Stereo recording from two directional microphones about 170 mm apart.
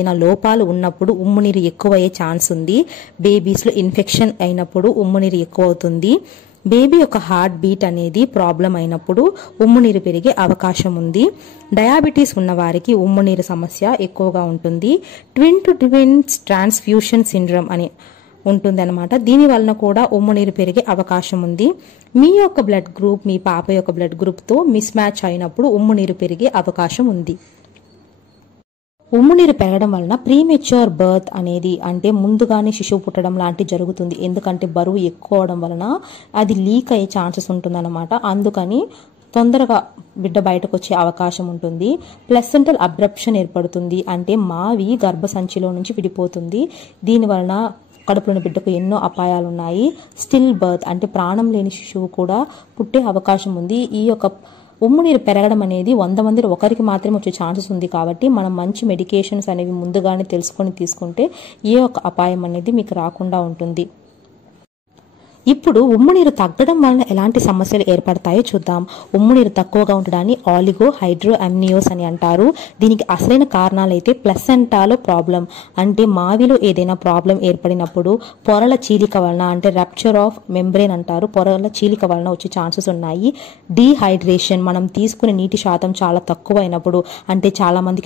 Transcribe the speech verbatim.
లోపాలు ఉన్నప్పుడు ఉమ్ము నీరు ఎక్కువ అయ్యే ఛాన్స్ ఉంది. బేబీస్ లో ఇన్ఫెక్షన్ అయినప్పుడు ఉమ్ము నీరు ఎక్కువ అవుతుంది. బేబీ యొక్క హార్ట్ బీట్ అనేది ప్రాబ్లం అయినప్పుడు ఉమ్ము నీరు పెరిగే అవకాశం ఉంది. డయాబెటీస్ ఉన్న వారికి ఉమ్ము నీరు సమస్య ఎక్కువగా ఉంటుంది. Twin to twins transfusion syndrome అని ఉంటుంది అనమాట. దీని వలన కూడా ఉమ్ము నీరు పెరిగే అవకాశం ఉంది. మీ యొక్క బ్లడ్ గ్రూప్ మీ పాప యొక్క బ్లడ్ గ్రూప్ తో మిస్ మ్యాచ్ అయినప్పుడు ఉమ్ము నీరు పెరిగే అవకాశం ఉంది. ఉమ్ము నీరు పెరగడం వలన ప్రీమెచ్యూర్ బర్త్ అనేది అంటే ముందుగానే శిశువు పుట్టడం లాంటి జరుగుతుంది. ఎందుకంటే బరువు ఎక్కువ అవడం వలన అది లీక్ అయ్యే ఛాన్సెస్ ఉంటుందన్నమాట. అందుకని తొందరగా బిడ్డ బయటకు వచ్చే అవకాశం ఉంటుంది. ప్లసెంటల్ అబ్రప్షన్ ఏర్పడుతుంది, అంటే మావి గర్భసంచిలో నుంచి విడిపోతుంది. దీని వలన కడుపులోని బిడ్డకు ఎన్నో అపాయాలు ఉన్నాయి. స్టిల్ బర్త్ అంటే ప్రాణం లేని శిశువు కూడా పుట్టే అవకాశం ఉంది. ఈ యొక్క ఉమ్ము నీరు పెరగడం అనేది వంద మందిలో ఒకరికి మాత్రమే వచ్చే ఛాన్సెస్ ఉంది. కాబట్టి మనం మంచి మెడికేషన్స్ అనేవి ముందుగానే తెలుసుకొని తీసుకుంటే ఏ ఒక్క అపాయం అనేది మీకు రాకుండా ఉంటుంది. ఇప్పుడు ఉమ్ము నీరు తగ్గడం వలన ఎలాంటి సమస్యలు ఏర్పడతాయో చూద్దాం. ఉమ్ము నీరు తక్కువగా ఉండడాన్ని ఆలిగో హైడ్రో అమ్నియోస్ అని అంటారు. దీనికి అసలైన కారణాలు అయితే ప్లసెంటాలో ప్రాబ్లం, అంటే మావిలో ఏదైనా ప్రాబ్లం ఏర్పడినప్పుడు పొరల చీలిక వలన, అంటే రప్చర్ ఆఫ్ మెంబ్రెయిన్ అంటారు, పొరల చీలిక వలన వచ్చే ఛాన్సెస్ ఉన్నాయి. డీహైడ్రేషన్, మనం తీసుకునే నీటి శాతం చాలా తక్కువ అయినప్పుడు, అంటే చాలా మందికి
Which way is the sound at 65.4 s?
35° left (ahead or behind).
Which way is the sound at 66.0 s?
35° left (ahead or behind).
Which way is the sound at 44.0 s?
35° left (ahead or behind).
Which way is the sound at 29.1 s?
40° left (ahead or behind).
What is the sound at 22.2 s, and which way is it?
A woman's voice, 55° left (ahead or behind).